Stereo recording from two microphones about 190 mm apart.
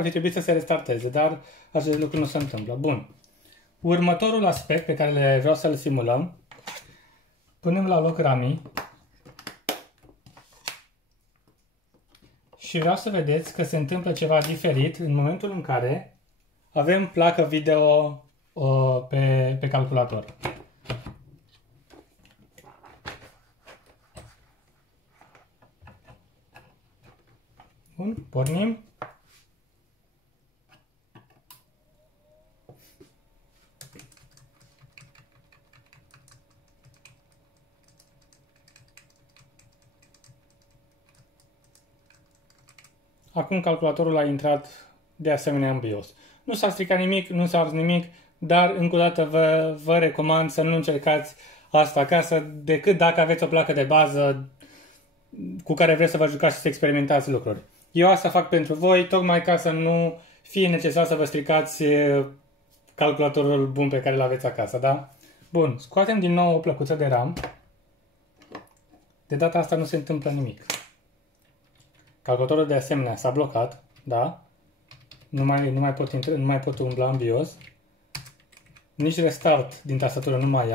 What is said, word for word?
ar fi trebuit să se restarteze, dar acest lucru nu se întâmplă. Bun. Următorul aspect pe care vreau să-l simulăm, punem la loc ramii și vreau să vedeți că se întâmplă ceva diferit în momentul în care avem placă video uh, pe, pe calculator. Bun, pornim. Acum calculatorul a intrat de asemenea în BIOS. Nu s-a stricat nimic, nu s-a ars nimic, dar încă o dată vă, vă recomand să nu încercați asta acasă, decât dacă aveți o placă de bază cu care vreți să vă jucați și să experimentați lucruri. Eu asta fac pentru voi, tocmai ca să nu fie necesar să vă stricați calculatorul bun pe care îl aveți acasă, da? Bun, scoatem din nou o plăcuță de RAM. De data asta nu se întâmplă nimic. Calculatorul de asemenea s-a blocat, da? Nu mai, nu mai pot intra, nu mai pot umbla în BIOS. Nici restart din tastatură nu mai ia.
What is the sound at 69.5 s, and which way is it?
Speech, 60° left (ahead or behind).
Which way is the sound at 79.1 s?
50° left (ahead or behind).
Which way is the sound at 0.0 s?
45° left (ahead or behind).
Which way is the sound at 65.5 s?
60° left (ahead or behind).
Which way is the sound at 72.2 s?
45° left (ahead or behind).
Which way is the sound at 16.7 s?
55° left (ahead or behind).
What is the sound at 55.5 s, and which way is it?
Speech, 40° left (ahead or behind).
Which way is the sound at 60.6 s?
35° left (ahead or behind).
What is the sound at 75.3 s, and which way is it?
Speech, 40° left (ahead or behind).